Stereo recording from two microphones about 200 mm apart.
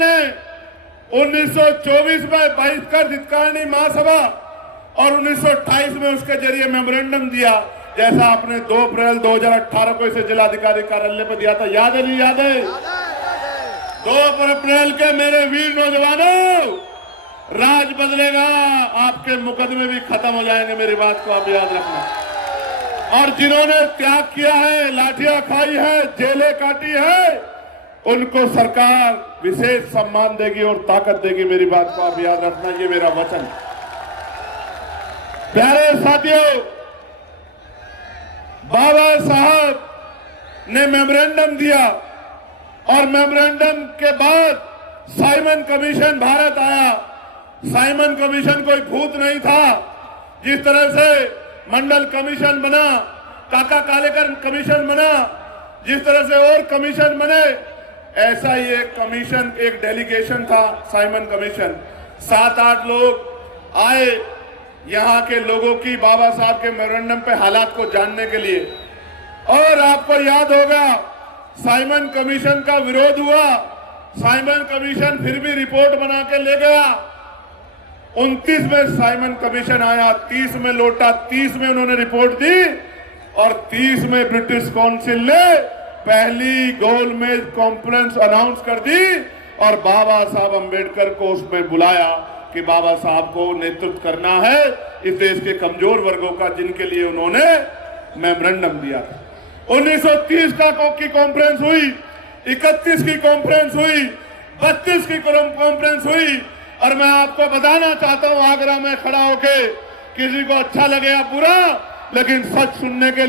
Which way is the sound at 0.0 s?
45° right (ahead or behind).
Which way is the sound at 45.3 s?
45° right (ahead or behind).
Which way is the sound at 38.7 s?
45° right (ahead or behind).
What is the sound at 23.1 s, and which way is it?
A man's voice, 45° right (ahead or behind).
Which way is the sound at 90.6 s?
45° right (ahead or behind).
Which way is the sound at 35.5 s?
45° right (ahead or behind).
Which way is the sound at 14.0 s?
45° right (ahead or behind).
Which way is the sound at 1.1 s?
45° right (ahead or behind).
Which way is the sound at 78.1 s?
45° right (ahead or behind).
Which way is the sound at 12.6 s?
15° left (ahead or behind).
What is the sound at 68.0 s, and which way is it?
A man's voice, 45° right (ahead or behind).